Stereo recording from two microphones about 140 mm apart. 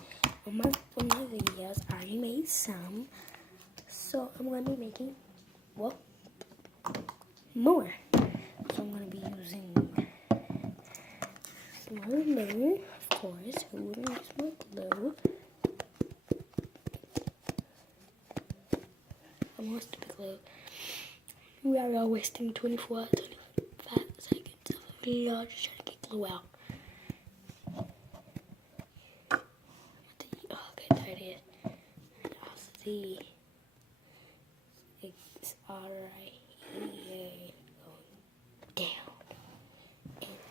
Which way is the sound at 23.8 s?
35° right (ahead or behind).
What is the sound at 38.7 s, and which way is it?
Whispering, 25° right (ahead or behind).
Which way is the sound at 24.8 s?
30° right (ahead or behind).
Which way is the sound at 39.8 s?
25° right (ahead or behind).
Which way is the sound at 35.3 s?
25° right (ahead or behind).